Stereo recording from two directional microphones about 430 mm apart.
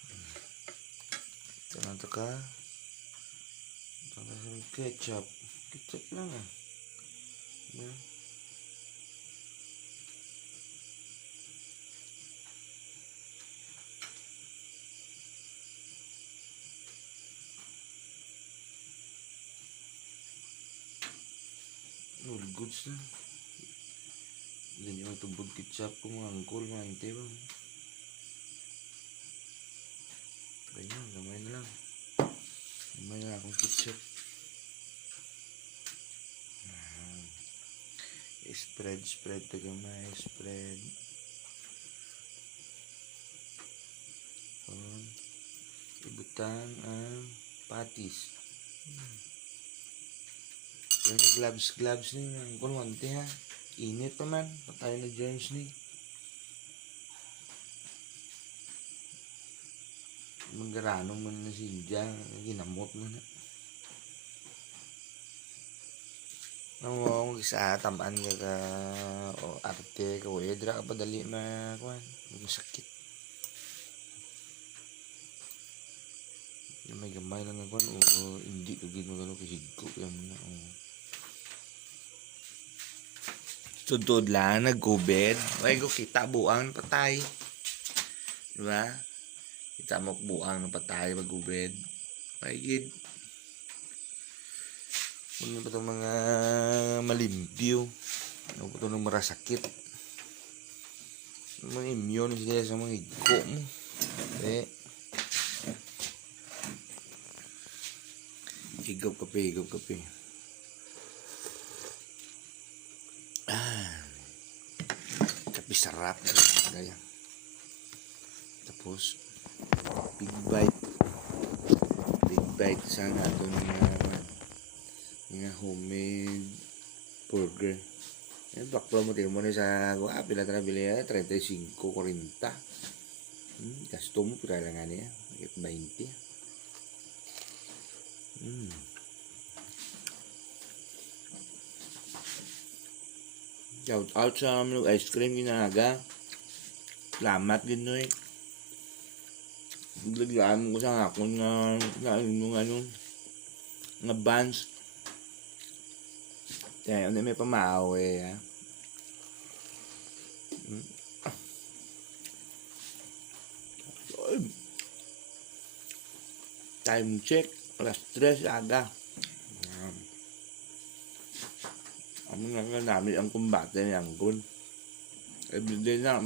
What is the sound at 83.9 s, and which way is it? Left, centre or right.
Cutlery, left.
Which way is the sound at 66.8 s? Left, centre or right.
Left.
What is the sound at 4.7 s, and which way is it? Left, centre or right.
Speech, left.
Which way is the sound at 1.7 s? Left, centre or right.
Left.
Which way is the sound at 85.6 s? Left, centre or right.
Left.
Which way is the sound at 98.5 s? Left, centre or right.
Left.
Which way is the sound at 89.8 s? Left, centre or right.
Left.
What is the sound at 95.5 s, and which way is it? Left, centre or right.
Mantra, left.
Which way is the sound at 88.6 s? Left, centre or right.
Left.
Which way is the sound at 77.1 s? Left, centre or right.
Left.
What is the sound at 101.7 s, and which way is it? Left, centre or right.
Speech, left.